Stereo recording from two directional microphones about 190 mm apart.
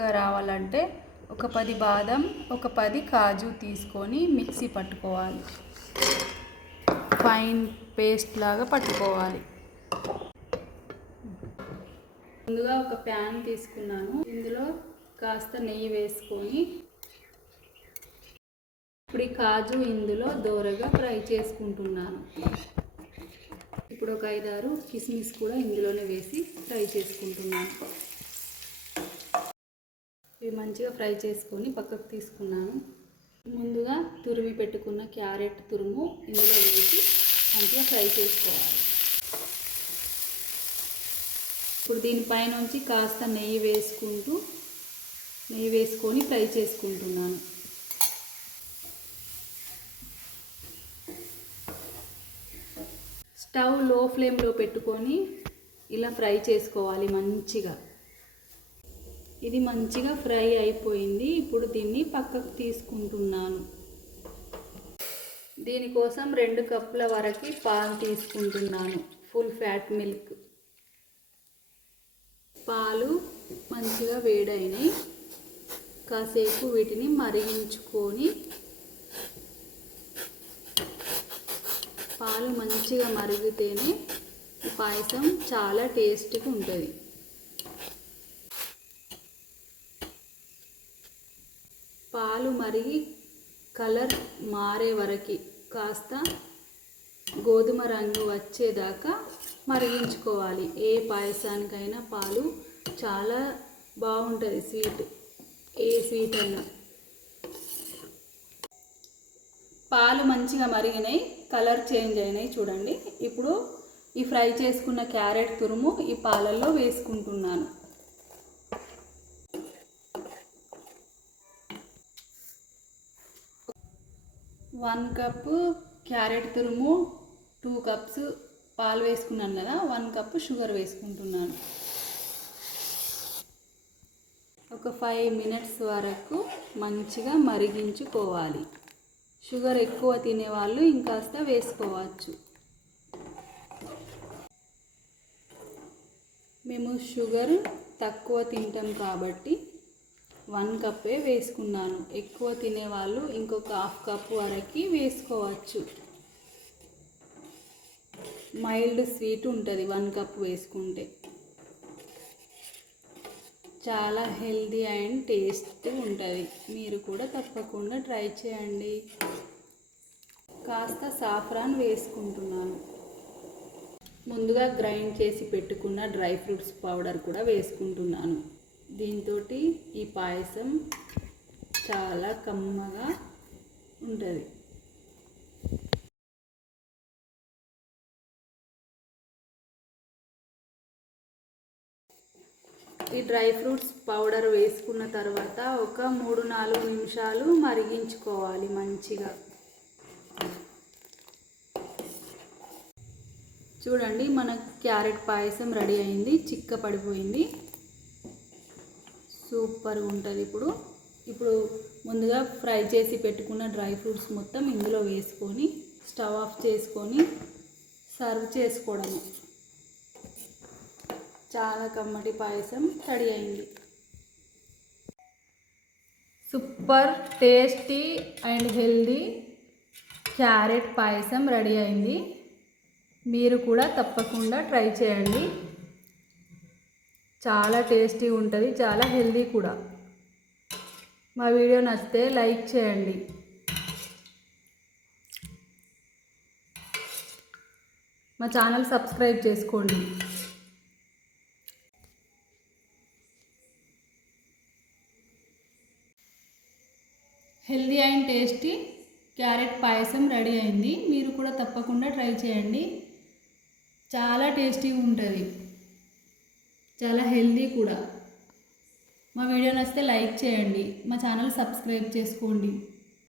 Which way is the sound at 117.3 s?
30° right (ahead or behind).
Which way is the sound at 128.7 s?
40° right (ahead or behind).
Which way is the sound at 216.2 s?
25° right (ahead or behind).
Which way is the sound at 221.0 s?
20° right (ahead or behind).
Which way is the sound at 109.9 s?
30° right (ahead or behind).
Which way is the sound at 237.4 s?
15° right (ahead or behind).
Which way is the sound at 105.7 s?
25° right (ahead or behind).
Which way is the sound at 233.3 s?
15° right (ahead or behind).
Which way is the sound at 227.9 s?
15° right (ahead or behind).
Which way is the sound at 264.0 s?
35° right (ahead or behind).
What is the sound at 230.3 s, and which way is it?
Speech, 15° right (ahead or behind).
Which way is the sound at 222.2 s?
20° right (ahead or behind).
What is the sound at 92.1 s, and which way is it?
A woman's voice, 25° right (ahead or behind).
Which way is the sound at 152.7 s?
25° right (ahead or behind).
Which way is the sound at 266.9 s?
45° right (ahead or behind).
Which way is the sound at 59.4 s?
35° right (ahead or behind).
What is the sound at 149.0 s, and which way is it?
A woman's voice, 30° right (ahead or behind).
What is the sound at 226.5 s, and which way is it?
A woman's voice, 15° right (ahead or behind).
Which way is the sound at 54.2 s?
40° left (ahead or behind).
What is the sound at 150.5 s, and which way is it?
A woman's voice, 30° right (ahead or behind).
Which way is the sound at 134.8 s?
25° right (ahead or behind).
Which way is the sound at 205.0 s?
20° right (ahead or behind).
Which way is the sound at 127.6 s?
45° right (ahead or behind).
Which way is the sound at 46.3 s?
35° right (ahead or behind).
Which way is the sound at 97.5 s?
25° right (ahead or behind).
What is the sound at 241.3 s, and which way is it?
Speech, 15° right (ahead or behind).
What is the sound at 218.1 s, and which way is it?
A woman's voice, 25° right (ahead or behind).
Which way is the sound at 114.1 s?
30° right (ahead or behind).